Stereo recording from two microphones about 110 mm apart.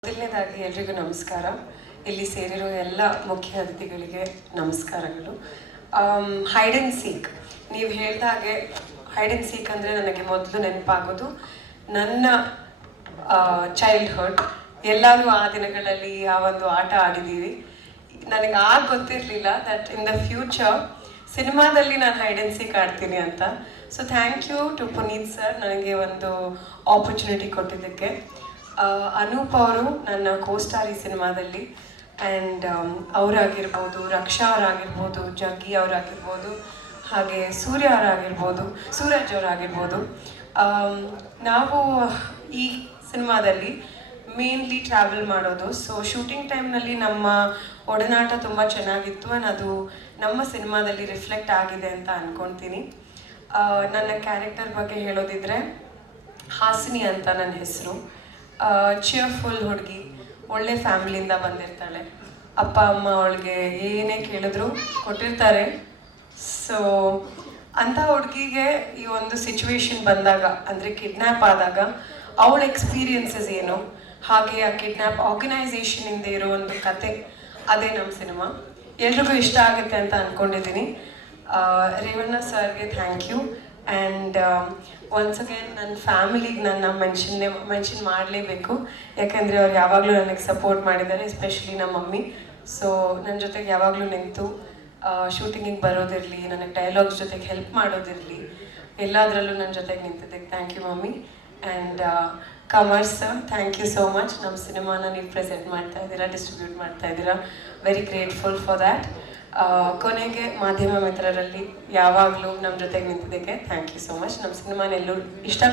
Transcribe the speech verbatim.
ಮೊದಲನೇದಾಗಿ ಎಲ್ರಿಗೂ ನಮಸ್ಕಾರ. ಇಲ್ಲಿ ಸೇರಿರೋ ಎಲ್ಲ ಮುಖ್ಯ ಅತಿಥಿಗಳಿಗೆ ನಮಸ್ಕಾರಗಳು. ಹೈಡ್ ಆ್ಯಂಡ್ ಸೀಕ್, ನೀವು ಹೇಳಿದ ಹಾಗೆ ಹೈಡ್ ಆ್ಯಂಡ್ ಸೀಕ್ ಅಂದರೆ ನನಗೆ ಮೊದಲು ನೆನಪಾಗೋದು ನನ್ನ ಚೈಲ್ಡ್ಹುಡ್. ಎಲ್ಲರೂ ಆ ದಿನಗಳಲ್ಲಿ ಆ ಒಂದು ಆಟ ಆಡಿದ್ದೀವಿ. ನನಗೆ ಆಗ ಗೊತ್ತಿರಲಿಲ್ಲ ದಟ್ ಇನ್ ದ ಫ್ಯೂಚರ್ ಸಿನಿಮಾದಲ್ಲಿ ನಾನು ಹೈಡ್ ಆ್ಯಂಡ್ ಸೀಕ್ ಆಡ್ತೀನಿ ಅಂತ. So thank you to Puneeth sir ನನಗೆ ಒಂದು ಆಪರ್ಚುನಿಟಿ ಕೊಟ್ಟಿದ್ದಕ್ಕೆ. ಅನೂಪ್ ಅವರು ನನ್ನ ಕೋಸ್ಟಾರ್ ಈ ಸಿನಿಮಾದಲ್ಲಿ, ಆ್ಯಂಡ್ ಅವರಾಗಿರ್ಬೋದು, ರಕ್ಷಾ ಅವರಾಗಿರ್ಬೋದು, ಜಗ್ಗಿ ಅವರಾಗಿರ್ಬೋದು, ಹಾಗೆ ಸೂರ್ಯ ಅವರಾಗಿರ್ಬೋದು, ಸೂರಜ್ ಅವರಾಗಿರ್ಬೋದು. ನಾವು ಈ ಸಿನಿಮಾದಲ್ಲಿ ಮೇನ್ಲಿ ಟ್ರಾವೆಲ್ ಮಾಡೋದು. ಸೊ ಶೂಟಿಂಗ್ ಟೈಮ್ನಲ್ಲಿ ನಮ್ಮ ಒಡನಾಟ ತುಂಬ ಚೆನ್ನಾಗಿತ್ತು, ಆ್ಯಂಡ್ ಅದು ನಮ್ಮ ಸಿನಿಮಾದಲ್ಲಿ ರಿಫ್ಲೆಕ್ಟ್ ಆಗಿದೆ ಅಂತ ಅಂದ್ಕೊಳ್ತೀನಿ. ನನ್ನ ಕ್ಯಾರೆಕ್ಟರ್ ಬಗ್ಗೆ ಹೇಳೋದಿದ್ರೆ, ಹಾಸಿನಿ ಅಂತ ನನ್ನ ಹೆಸರು. ಚಿಯರ್ಫುಲ್ ಹುಡುಗಿ, ಒಳ್ಳೆ ಫ್ಯಾಮಿಲಿಯಿಂದ ಬಂದಿರ್ತಾಳೆ. ಅಪ್ಪ ಅಮ್ಮ ಅವಳಿಗೆ ಏನೇ ಕೇಳಿದ್ರು ಕೊಟ್ಟಿರ್ತಾರೆ. ಸೊ ಅಂಥ ಹುಡುಗಿಗೆ ಈ ಒಂದು ಸಿಚುವೇಶನ್ ಬಂದಾಗ, ಅಂದರೆ ಕಿಡ್ನ್ಯಾಪ್ ಆದಾಗ ಅವಳ ಎಕ್ಸ್ಪೀರಿಯನ್ಸಸ್ ಏನು, ಹಾಗೆ ಆ ಕಿಡ್ನ್ಯಾಪ್ ಆರ್ಗನೈಸೇಷನಿಂದ ಇರೋ ಒಂದು ಕತೆ, ಅದೇ ನಮ್ಮ ಸಿನಿಮಾ. ಎಲ್ರಿಗೂ ಇಷ್ಟ ಆಗುತ್ತೆ ಅಂತ ಅಂದ್ಕೊಂಡಿದ್ದೀನಿ. ರೇವಣ್ಣ ಸರ್ಗೆ thank you. And once again ನನ್ನ ಫ್ಯಾಮಿಲಿಗೆ ನನ್ನ ಮೆನ್ಷನ್ನೇ ಮೆನ್ಷನ್ ಮಾಡಲೇಬೇಕು, ಯಾಕೆಂದರೆ ಅವ್ರು ಯಾವಾಗಲೂ ನನಗೆ ಸಪೋರ್ಟ್ ಮಾಡಿದ್ದಾರೆ, ಎಸ್ಪೆಷಲಿ ನಮ್ಮ ಮಮ್ಮಿ. ಸೊ ನನ್ನ ಜೊತೆಗೆ ಯಾವಾಗಲೂ ನಿಂತು ಶೂಟಿಂಗಿಗೆ ಬರೋದಿರಲಿ, ನನಗೆ ಡೈಲಾಗ್ಸ್ ಜೊತೆಗೆ ಹೆಲ್ಪ್ ಮಾಡೋದಿರಲಿ, ಎಲ್ಲದರಲ್ಲೂ ನನ್ನ ಜೊತೆಗೆ ನಿಂತಿದ್ದಕ್ಕೆ thank you mummy. And Qamar sir, thank you so much. ನಮ್ಮ ಸಿನಿಮಾನ ನೀವು ಪ್ರೆಸೆಂಟ್ ಮಾಡ್ತಾ ಇದ್ದೀರಾ, ಡಿಸ್ಟ್ರಿಬ್ಯೂಟ್ ಮಾಡ್ತಾ ಇದ್ದೀರಾ. Very grateful for that. ಕೊನೆಗೆ ಮಾಧ್ಯಮ ಮಿತ್ರರಲ್ಲಿ ಯಾವಾಗಲೂ ನಮ್ಮ ಜೊತೆಗೆ ನಿಂತಿದ್ದಕ್ಕೆ ಥ್ಯಾಂಕ್ ಯು ಸೋ ಮಚ್. ನಮ್ಮ ಸಿನಿಮಾನ ಎಲ್ಲರೂ ಇಷ್ಟ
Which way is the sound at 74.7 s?
25° right (ahead or behind).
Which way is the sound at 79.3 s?
25° right (ahead or behind).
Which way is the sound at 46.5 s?
20° right (ahead or behind).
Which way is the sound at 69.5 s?
25° right (ahead or behind).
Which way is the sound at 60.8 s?
25° right (ahead or behind).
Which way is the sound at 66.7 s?
20° right (ahead or behind).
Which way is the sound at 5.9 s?
25° right (ahead or behind).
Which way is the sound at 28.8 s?
25° right (ahead or behind).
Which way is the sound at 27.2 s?
25° right (ahead or behind).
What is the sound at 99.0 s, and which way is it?
A woman's voice, 25° right (ahead or behind).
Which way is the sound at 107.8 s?
25° right (ahead or behind).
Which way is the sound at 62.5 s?
25° right (ahead or behind).